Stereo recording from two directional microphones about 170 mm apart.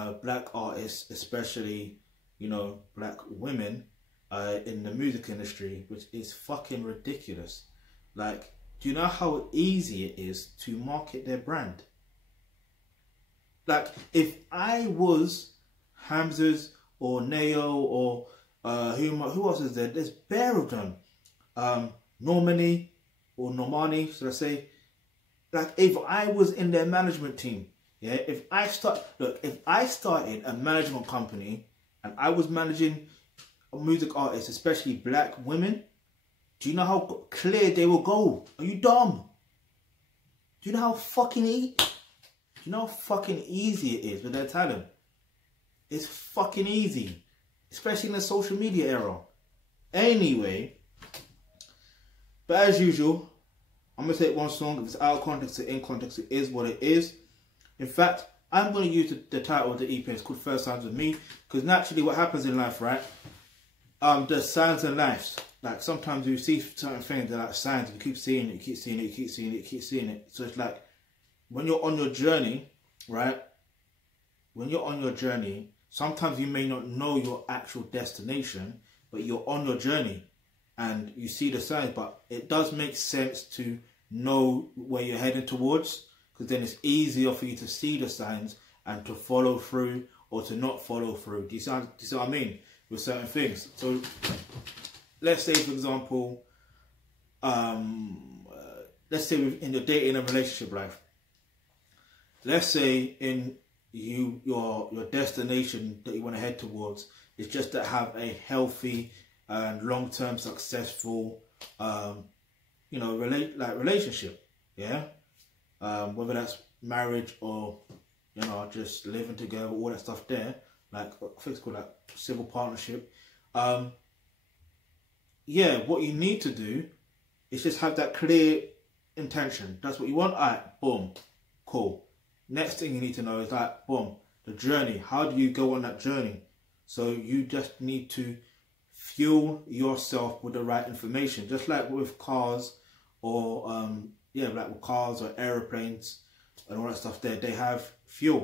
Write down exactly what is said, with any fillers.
uh, black artists, especially, you know, black women uh, in the music industry, which is fucking ridiculous. Like, do you know how easy it is to market their brand? Like, if I was Hamza's or Neo or uh, who, who else is there? There's bare of them. Um, Normani or Normani, should I say? Like, if I was in their management team, yeah, if I start, look, if I started a management company and I was managing music artists, especially black women, do you know how clear they will go? Are you dumb? Do you know how fucking easy? Do you know how fucking easy it is with their talent? It's fucking easy, especially in the social media era. Anyway, but as usual, I'm gonna take one song. If it's out of context or in context, it is what it is. In fact, I'm gonna use the, the title of the E P. It's called First Sounds with Me, because naturally, what happens in life, right? Um, the signs and lives. Like, sometimes you see certain things, they're like signs. You keep seeing it, you keep seeing it, you keep seeing it, you keep seeing it. So it's like, when you're on your journey, right? When you're on your journey, sometimes you may not know your actual destination, but you're on your journey and you see the signs. But it does make sense to know where you're heading towards, because then it's easier for you to see the signs and to follow through or to not follow through. Do you see, do you see what I mean? With certain things. So let's say, for example, um, uh, let's say in your dating and relationship life, let's say in you your your destination that you want to head towards is just to have a healthy and long-term successful um, you know, relate like relationship, yeah, um, whether that's marriage or, you know, just living together, all that stuff there. Like, I think it's called like civil partnership. Um, yeah, what you need to do is just have that clear intention. That's what you want. Alright, boom, cool. Next thing you need to know is like, boom, the journey. How do you go on that journey? So you just need to fuel yourself with the right information. Just like with cars or, um, yeah, like with cars or aeroplanes and all that stuff there, they have fuel.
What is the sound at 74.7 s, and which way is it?
Speech, 15° left (ahead or behind).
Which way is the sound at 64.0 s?
15° left (ahead or behind).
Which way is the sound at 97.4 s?
15° left (ahead or behind).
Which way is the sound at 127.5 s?
15° left (ahead or behind).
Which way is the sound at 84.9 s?
15° left (ahead or behind).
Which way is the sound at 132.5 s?
15° left (ahead or behind).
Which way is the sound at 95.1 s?
15° left (ahead or behind).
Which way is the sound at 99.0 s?
20° left (ahead or behind).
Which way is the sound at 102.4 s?
15° left (ahead or behind).